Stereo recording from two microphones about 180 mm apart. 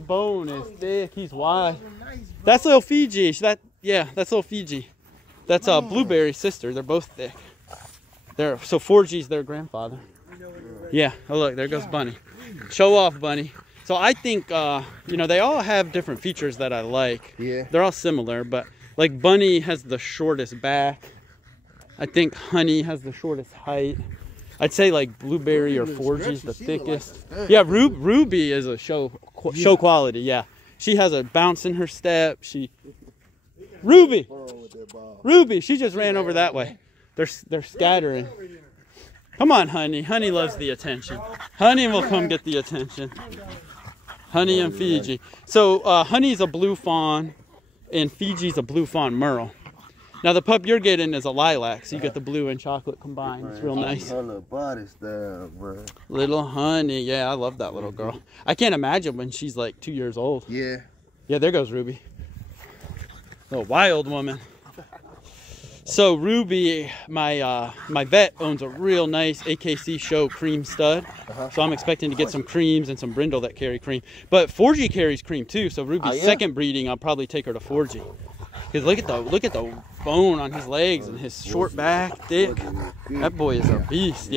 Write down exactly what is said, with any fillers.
Bone is thick. He's wide. That's little Fiji. That yeah, that's little Fiji. That's uh Blueberry's sister. They're both thick. They're so four G's their grandfather. Yeah. Oh look, there goes Bunny. Show off, Bunny. So I think uh, you know, they all have different features that I like. Yeah. They're all similar, but like Bunny has the shortest back. I think Honey has the shortest height. I'd say like Blueberry or four G's the thickest. Yeah, Ru Ruby is a show show quality. Yeah, she has a bounce in her step. She Ruby, Ruby, she just ran over that way. They're they're scattering. Come on, Honey. Honey loves the attention. Honey will come get the attention. Honey and Fiji. So uh, Honey's a blue fawn, and Fiji's a blue fawn merle. Now the pup you're getting is a lilac, so you get the blue and chocolate combined. It's real nice. Little Honey, yeah, I love that little girl. I can't imagine when she's like two years old. Yeah. Yeah, there goes Ruby. Little wild woman. So Ruby, my uh, my vet owns a real nice A K C show cream stud. Uh-huh. So I'm expecting to get some creams and some brindle that carry cream. But four G carries cream too, so Ruby's oh, yeah? second breeding, I'll probably take her to four G. Because look at the look at the bone on his legs and his short back, thick. That boy is a beast.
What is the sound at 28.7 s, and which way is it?
Speech, 25° left (ahead or behind).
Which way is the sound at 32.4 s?
20° left (ahead or behind).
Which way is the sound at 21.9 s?
Centre (ahead or behind).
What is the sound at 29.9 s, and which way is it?
Speech, 15° left (ahead or behind).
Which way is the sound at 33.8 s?
30° left (ahead or behind).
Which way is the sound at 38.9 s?
10° left (ahead or behind).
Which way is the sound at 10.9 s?
5° left (ahead or behind).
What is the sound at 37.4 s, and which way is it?
Speech, 25° left (ahead or behind).